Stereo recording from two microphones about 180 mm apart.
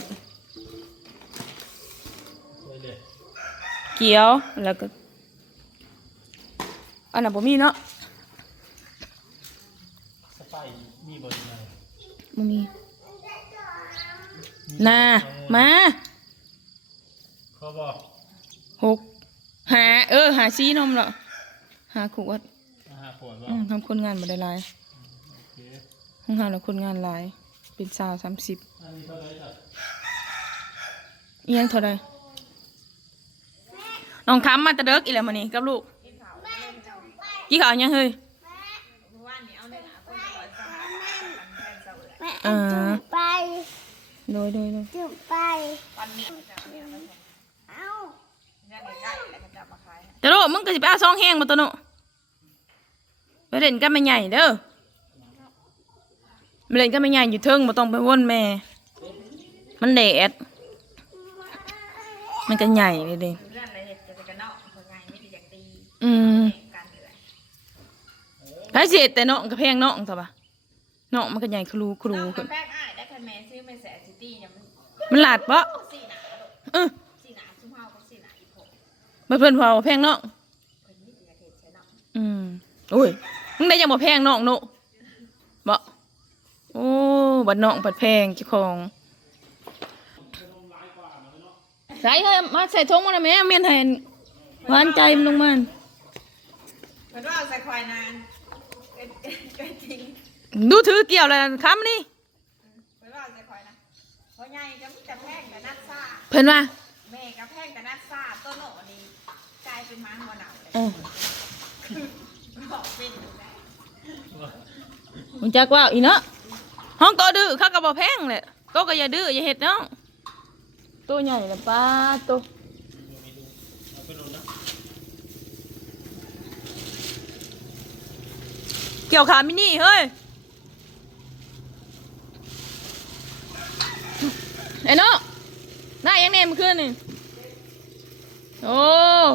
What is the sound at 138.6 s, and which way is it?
Speech, 25° right (ahead or behind).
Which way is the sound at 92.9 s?
30° right (ahead or behind).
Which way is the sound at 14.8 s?
25° right (ahead or behind).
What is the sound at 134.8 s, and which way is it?
Speech, 25° right (ahead or behind).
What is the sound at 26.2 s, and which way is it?
Speech, 40° right (ahead or behind).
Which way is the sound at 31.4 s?
40° right (ahead or behind).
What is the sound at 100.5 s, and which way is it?
Speech, centre (ahead or behind).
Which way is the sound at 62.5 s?
Centre (ahead or behind).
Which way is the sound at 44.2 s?
30° right (ahead or behind).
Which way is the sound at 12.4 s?
55° right (ahead or behind).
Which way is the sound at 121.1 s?
30° right (ahead or behind).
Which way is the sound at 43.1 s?
30° right (ahead or behind).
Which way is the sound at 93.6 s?
40° left (ahead or behind).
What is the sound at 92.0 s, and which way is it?
A woman's voice, 25° right (ahead or behind).